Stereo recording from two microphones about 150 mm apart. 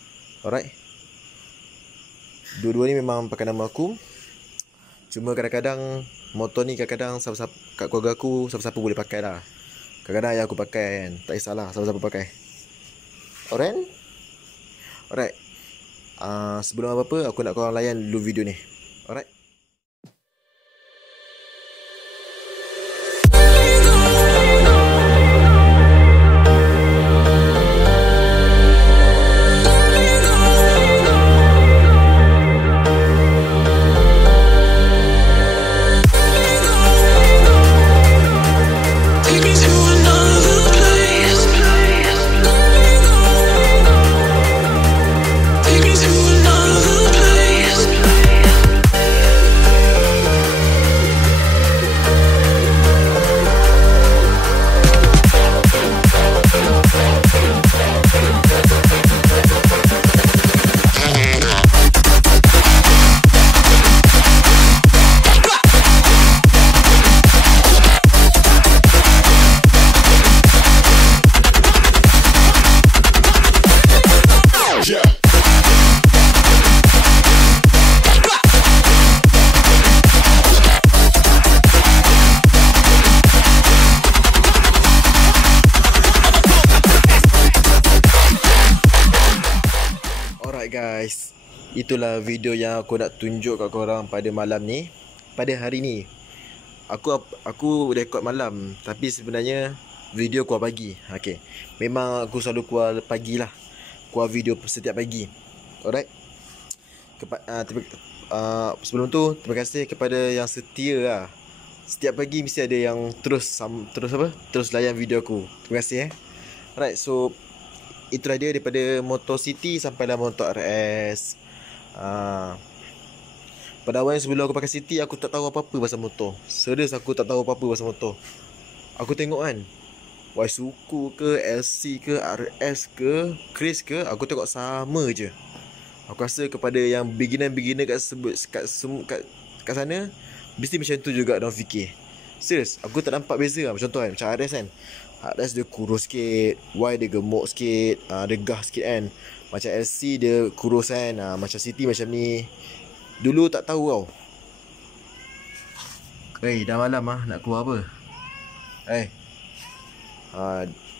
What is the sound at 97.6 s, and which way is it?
Speech, 20° left (ahead or behind).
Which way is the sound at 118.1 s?
20° right (ahead or behind).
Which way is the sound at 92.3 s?
15° right (ahead or behind).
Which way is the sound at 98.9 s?
5° right (ahead or behind).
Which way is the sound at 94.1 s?
15° right (ahead or behind).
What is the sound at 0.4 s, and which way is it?
Speech, 5° right (ahead or behind).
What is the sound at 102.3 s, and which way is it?
Speech, 20° right (ahead or behind).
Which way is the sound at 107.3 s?
10° right (ahead or behind).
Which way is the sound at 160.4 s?
Centre (ahead or behind).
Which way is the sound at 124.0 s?
30° right (ahead or behind).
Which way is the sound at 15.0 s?
5° right (ahead or behind).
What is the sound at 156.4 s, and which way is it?
Speech, 5° right (ahead or behind).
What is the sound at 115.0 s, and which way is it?
A man's voice, 5° right (ahead or behind).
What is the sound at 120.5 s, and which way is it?
Speech, centre (ahead or behind).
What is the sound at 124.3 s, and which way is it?
A man's voice, 10° right (ahead or behind).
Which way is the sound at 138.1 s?
15° right (ahead or behind).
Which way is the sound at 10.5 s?
5° right (ahead or behind).